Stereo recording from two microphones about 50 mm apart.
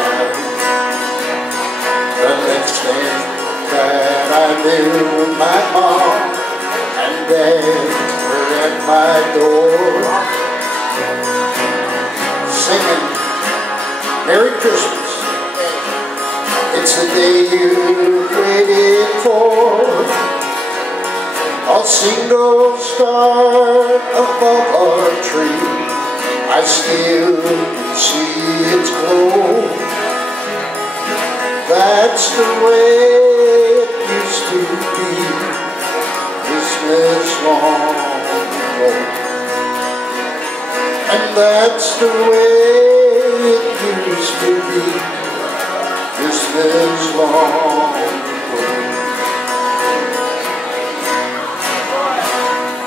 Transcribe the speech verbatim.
The next thing that I knew, my mom and dad were at my door, singing Merry Christmas, it's the day you waited for. A single star above our tree, I still see its glow. That's the way it used to be, Christmas long ago. And that's the way it used to be, Christmas long ago.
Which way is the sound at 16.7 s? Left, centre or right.
Right.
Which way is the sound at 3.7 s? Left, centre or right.
Right.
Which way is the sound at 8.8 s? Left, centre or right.
Right.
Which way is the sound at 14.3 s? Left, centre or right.
Right.